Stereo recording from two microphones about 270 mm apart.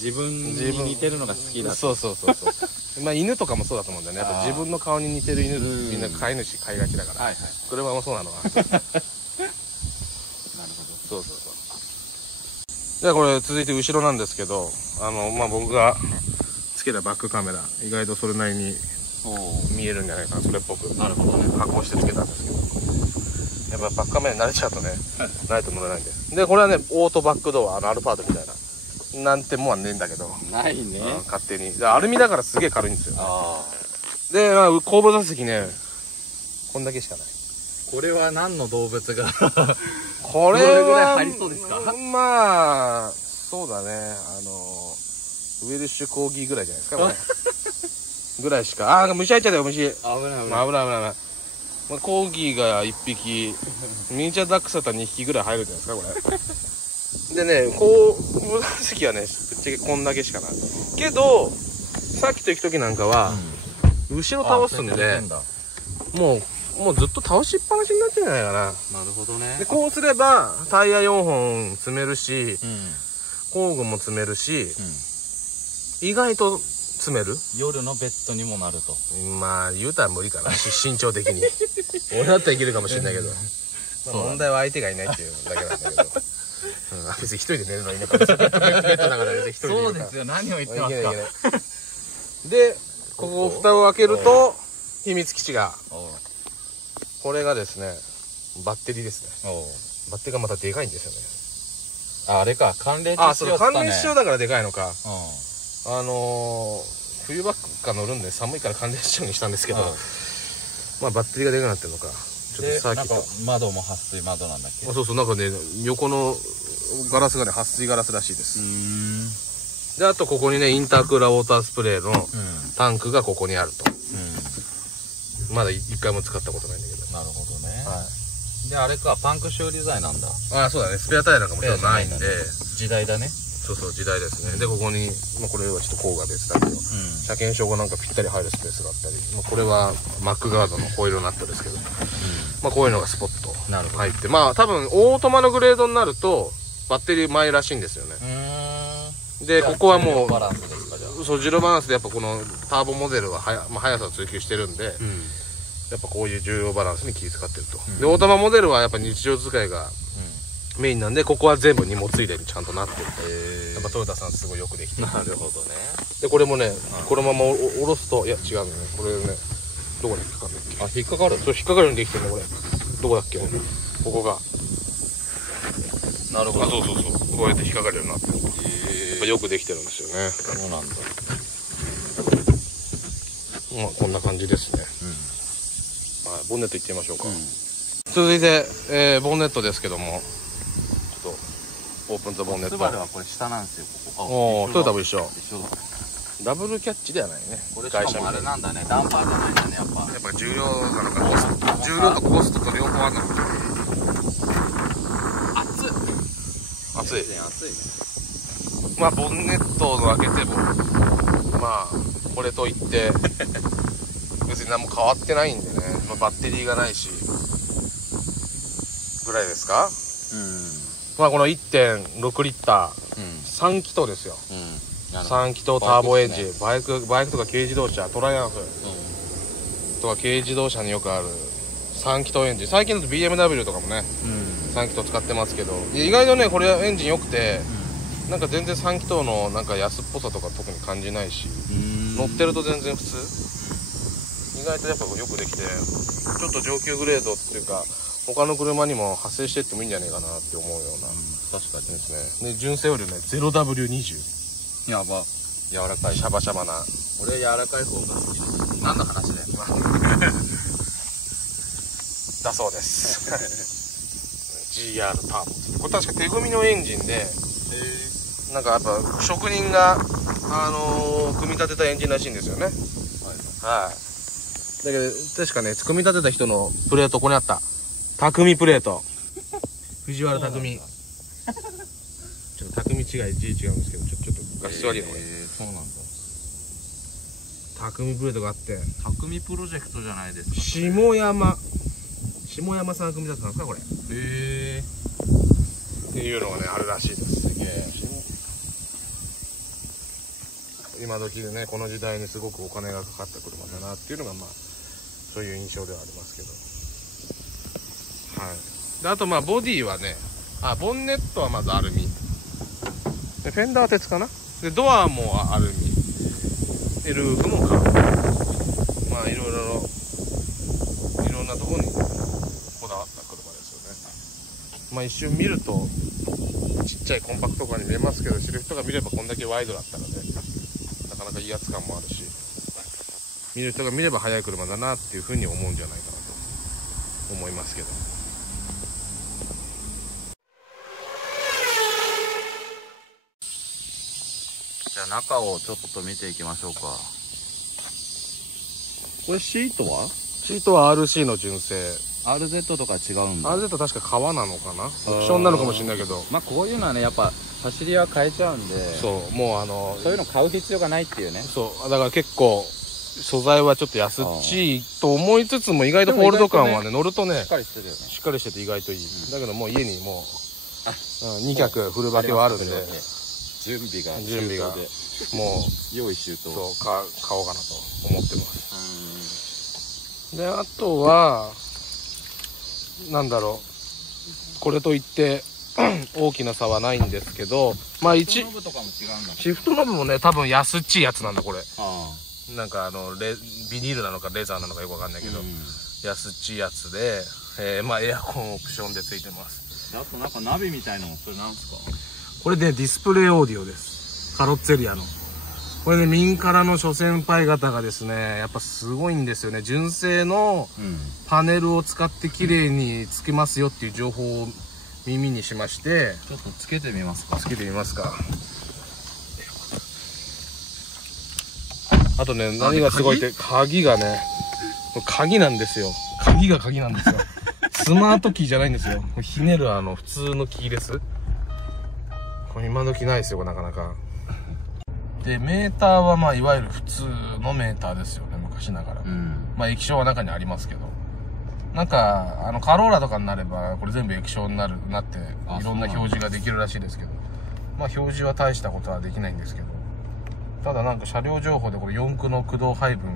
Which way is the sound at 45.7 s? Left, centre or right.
Centre.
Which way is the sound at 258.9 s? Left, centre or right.
Centre.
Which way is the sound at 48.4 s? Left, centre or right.
Centre.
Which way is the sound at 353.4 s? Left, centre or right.
Centre.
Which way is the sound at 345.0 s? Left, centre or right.
Centre.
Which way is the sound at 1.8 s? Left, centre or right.
Centre.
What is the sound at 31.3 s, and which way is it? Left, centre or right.
Speech, centre.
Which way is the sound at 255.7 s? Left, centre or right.
Centre.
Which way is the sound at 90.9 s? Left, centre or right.
Centre.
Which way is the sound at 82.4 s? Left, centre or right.
Centre.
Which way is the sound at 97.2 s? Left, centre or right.
Centre.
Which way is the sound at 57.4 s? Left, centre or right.
Centre.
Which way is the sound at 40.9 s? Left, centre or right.
Right.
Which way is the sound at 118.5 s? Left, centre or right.
Right.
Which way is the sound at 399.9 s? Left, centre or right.
Right.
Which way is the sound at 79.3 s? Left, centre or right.
Centre.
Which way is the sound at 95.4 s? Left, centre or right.
Centre.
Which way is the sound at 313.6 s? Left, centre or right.
Centre.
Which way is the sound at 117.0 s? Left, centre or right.
Centre.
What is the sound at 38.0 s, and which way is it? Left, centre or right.
Cricket, right.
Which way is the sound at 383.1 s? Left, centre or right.
Centre.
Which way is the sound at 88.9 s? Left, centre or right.
Centre.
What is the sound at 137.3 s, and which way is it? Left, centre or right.
Speech, centre.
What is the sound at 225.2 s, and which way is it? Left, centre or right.
Speech, centre.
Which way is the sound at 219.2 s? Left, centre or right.
Centre.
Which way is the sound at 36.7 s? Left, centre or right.
Centre.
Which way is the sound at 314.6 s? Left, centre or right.
Centre.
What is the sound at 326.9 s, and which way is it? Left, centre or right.
Cricket, centre.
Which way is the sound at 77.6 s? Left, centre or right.
Right.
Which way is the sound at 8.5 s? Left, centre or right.
Right.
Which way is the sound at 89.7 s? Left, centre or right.
Right.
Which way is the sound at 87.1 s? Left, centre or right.
Centre.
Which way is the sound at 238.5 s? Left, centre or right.
Centre.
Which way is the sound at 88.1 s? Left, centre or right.
Right.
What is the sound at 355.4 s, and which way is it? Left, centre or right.
Speech, centre.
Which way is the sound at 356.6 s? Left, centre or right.
Right.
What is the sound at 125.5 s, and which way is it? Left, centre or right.
Speech, centre.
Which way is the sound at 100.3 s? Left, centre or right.
Centre.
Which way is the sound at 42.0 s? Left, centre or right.
Centre.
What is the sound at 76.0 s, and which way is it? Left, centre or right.
Speech, centre.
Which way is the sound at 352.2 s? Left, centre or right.
Right.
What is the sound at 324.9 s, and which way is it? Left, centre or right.
Cricket, centre.